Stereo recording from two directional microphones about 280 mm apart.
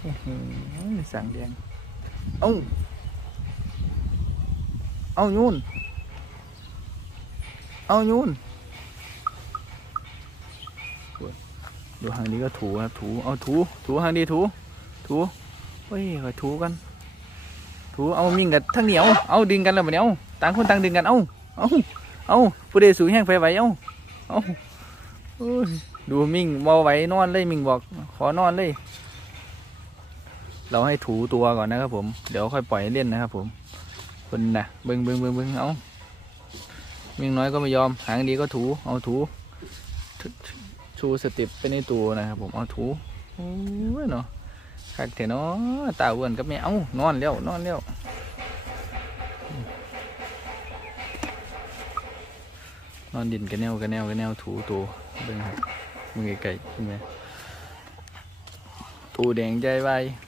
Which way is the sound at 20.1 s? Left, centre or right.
Centre.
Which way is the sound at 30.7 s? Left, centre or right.
Centre.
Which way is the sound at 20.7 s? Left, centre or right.
Centre.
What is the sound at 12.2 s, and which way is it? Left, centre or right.
Speech, centre.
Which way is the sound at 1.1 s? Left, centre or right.
Centre.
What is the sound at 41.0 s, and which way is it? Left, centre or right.
Speech, centre.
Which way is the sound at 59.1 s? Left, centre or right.
Centre.